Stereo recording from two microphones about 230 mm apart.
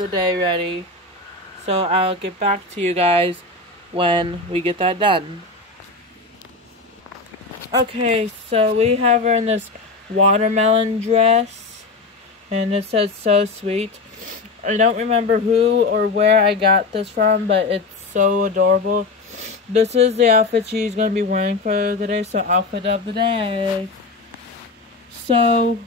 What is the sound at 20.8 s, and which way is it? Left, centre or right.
Speech, right.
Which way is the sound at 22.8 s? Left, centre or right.
Right.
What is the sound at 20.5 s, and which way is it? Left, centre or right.
Speech, right.